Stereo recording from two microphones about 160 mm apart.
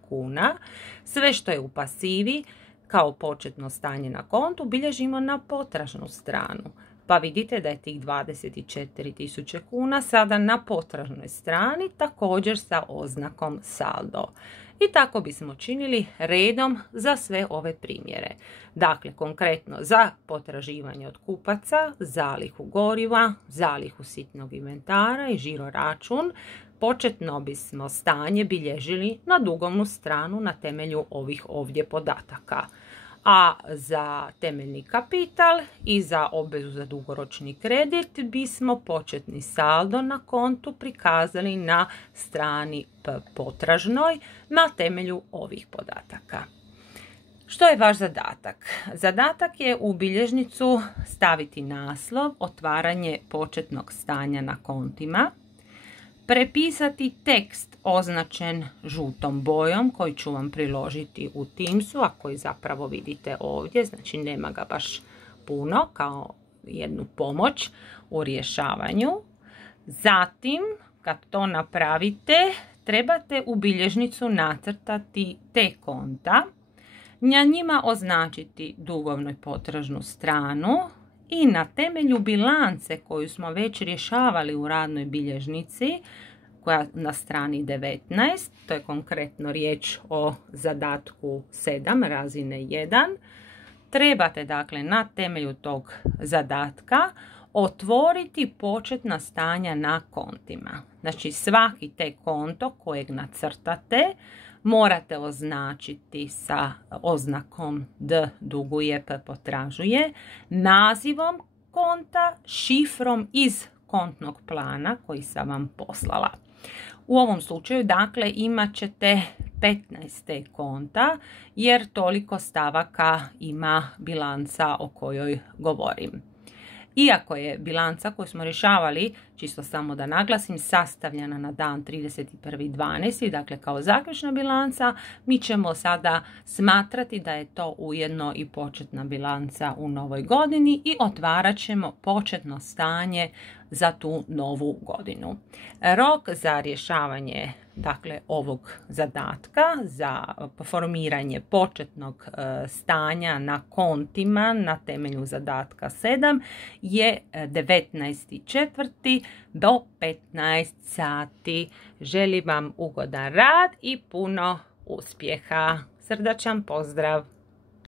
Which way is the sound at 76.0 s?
15° left (ahead or behind).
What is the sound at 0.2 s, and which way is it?
Speech, 10° left (ahead or behind).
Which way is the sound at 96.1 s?
15° left (ahead or behind).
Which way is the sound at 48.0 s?
15° left (ahead or behind).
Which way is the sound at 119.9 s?
10° left (ahead or behind).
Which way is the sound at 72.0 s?
5° left (ahead or behind).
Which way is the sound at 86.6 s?
10° left (ahead or behind).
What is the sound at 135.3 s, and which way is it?
Speech, 5° left (ahead or behind).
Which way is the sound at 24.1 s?
15° left (ahead or behind).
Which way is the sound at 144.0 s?
10° left (ahead or behind).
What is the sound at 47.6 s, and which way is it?
Speech, 10° left (ahead or behind).